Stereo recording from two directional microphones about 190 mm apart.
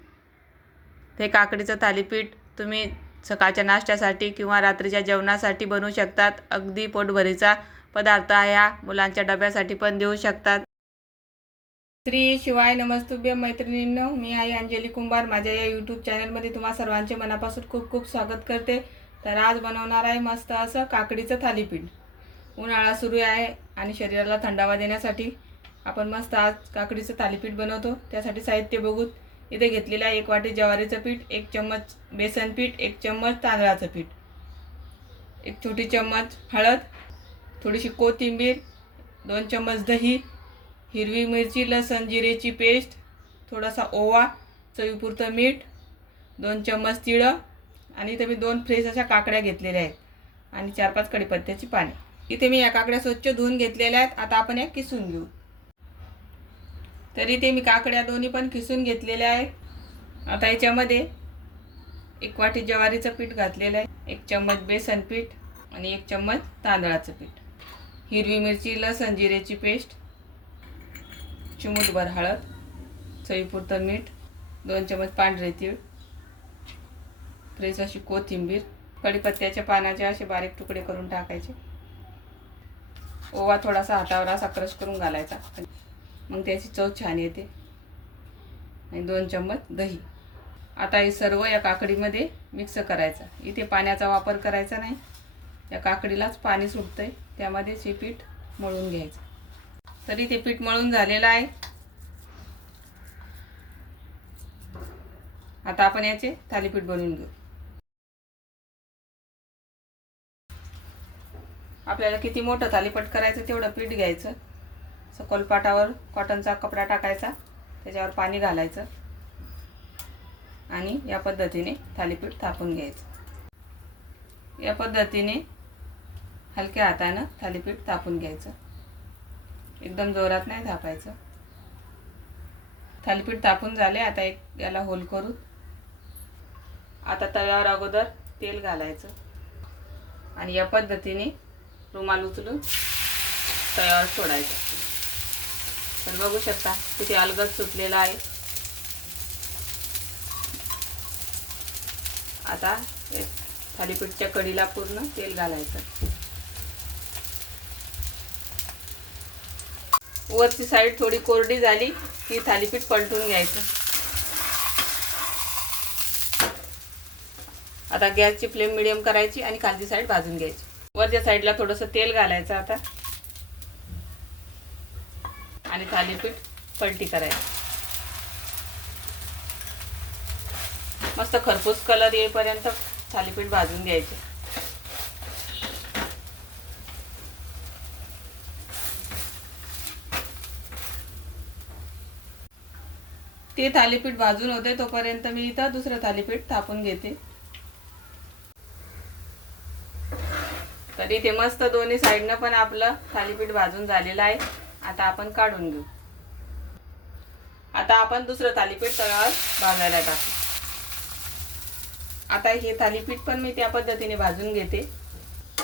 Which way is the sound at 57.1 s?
50° right (ahead or behind).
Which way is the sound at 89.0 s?
60° right (ahead or behind).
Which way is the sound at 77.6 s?
55° right (ahead or behind).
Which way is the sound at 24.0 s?
55° right (ahead or behind).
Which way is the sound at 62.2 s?
55° right (ahead or behind).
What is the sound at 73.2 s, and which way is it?
A woman's voice, 55° right (ahead or behind).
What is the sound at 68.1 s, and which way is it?
A woman's voice, 55° right (ahead or behind).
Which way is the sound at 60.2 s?
55° right (ahead or behind).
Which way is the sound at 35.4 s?
50° right (ahead or behind).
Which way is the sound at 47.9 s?
55° right (ahead or behind).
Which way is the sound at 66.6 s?
55° right (ahead or behind).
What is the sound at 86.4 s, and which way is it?
A woman's voice, 60° right (ahead or behind).